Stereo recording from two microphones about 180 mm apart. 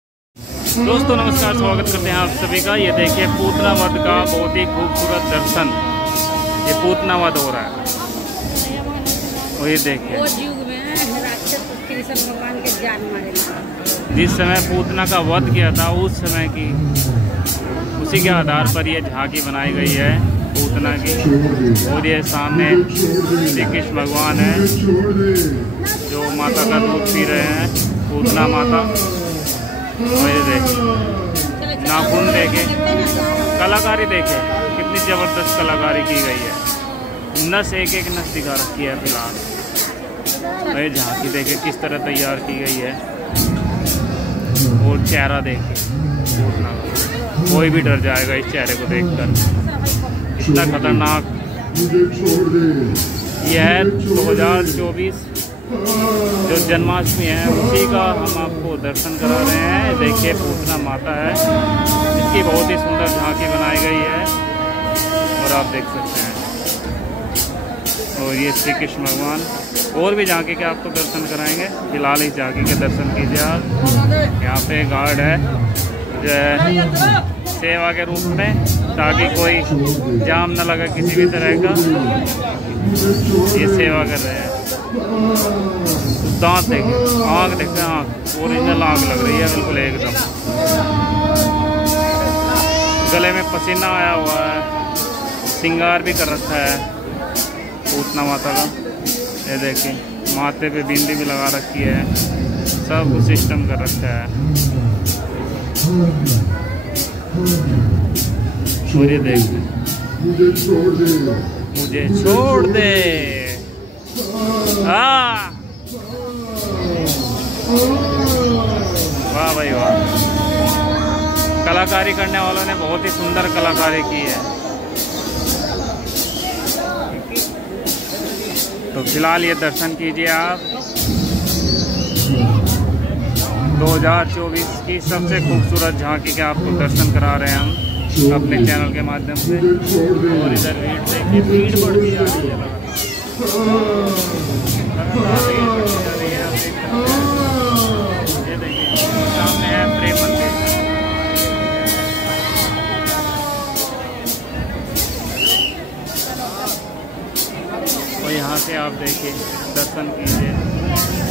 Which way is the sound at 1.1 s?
5° right (ahead or behind).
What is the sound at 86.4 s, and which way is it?
Speech, 5° right (ahead or behind).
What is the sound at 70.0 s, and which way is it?
Speech, centre (ahead or behind).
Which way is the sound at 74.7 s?
5° right (ahead or behind).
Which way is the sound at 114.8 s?
10° right (ahead or behind).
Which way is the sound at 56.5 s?
5° right (ahead or behind).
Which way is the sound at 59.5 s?
5° right (ahead or behind).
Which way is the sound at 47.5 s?
5° right (ahead or behind).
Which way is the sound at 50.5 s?
5° right (ahead or behind).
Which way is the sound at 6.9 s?
10° right (ahead or behind).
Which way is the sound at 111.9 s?
10° right (ahead or behind).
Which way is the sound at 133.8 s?
15° right (ahead or behind).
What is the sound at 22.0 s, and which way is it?
Speech, 5° right (ahead or behind).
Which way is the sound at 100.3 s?
5° right (ahead or behind).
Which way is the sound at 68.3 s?
Centre (ahead or behind).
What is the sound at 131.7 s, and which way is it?
Music, 70° right (ahead or behind).